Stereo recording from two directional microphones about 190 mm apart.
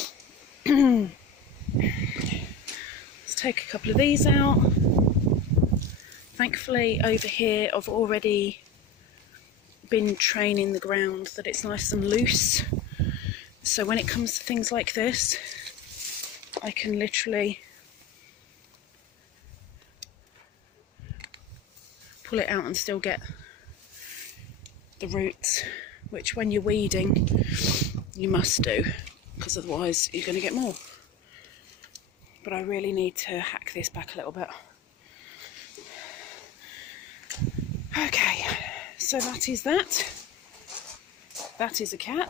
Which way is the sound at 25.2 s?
5° left (ahead or behind).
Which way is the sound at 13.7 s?
15° left (ahead or behind).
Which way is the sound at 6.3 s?
20° left (ahead or behind).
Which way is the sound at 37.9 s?
Centre (ahead or behind).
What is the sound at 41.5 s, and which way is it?
Speech, 5° left (ahead or behind).